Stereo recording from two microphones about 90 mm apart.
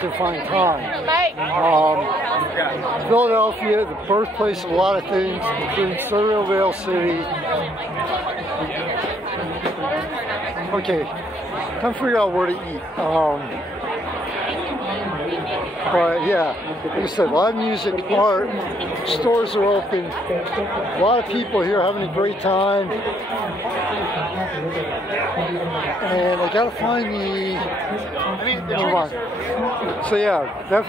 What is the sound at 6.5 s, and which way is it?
Speech, 20° right (ahead or behind).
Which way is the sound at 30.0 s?
15° left (ahead or behind).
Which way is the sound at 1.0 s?
40° right (ahead or behind).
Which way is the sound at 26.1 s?
65° left (ahead or behind).